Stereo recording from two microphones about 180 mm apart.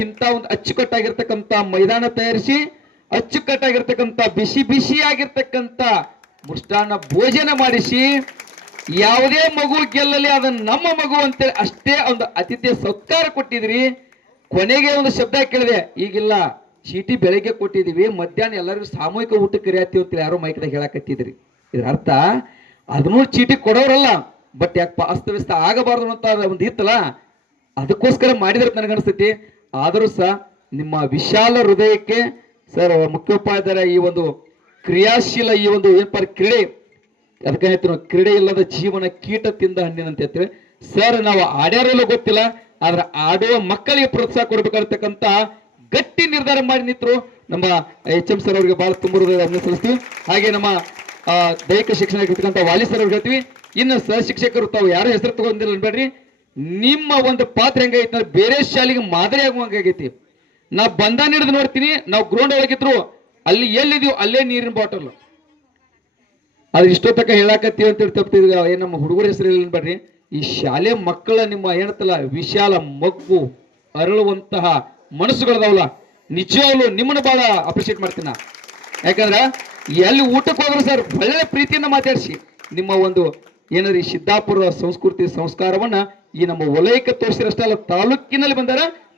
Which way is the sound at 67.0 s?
65° right (ahead or behind).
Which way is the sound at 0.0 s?
65° right (ahead or behind).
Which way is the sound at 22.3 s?
65° right (ahead or behind).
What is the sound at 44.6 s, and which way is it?
A man's voice, 65° right (ahead or behind).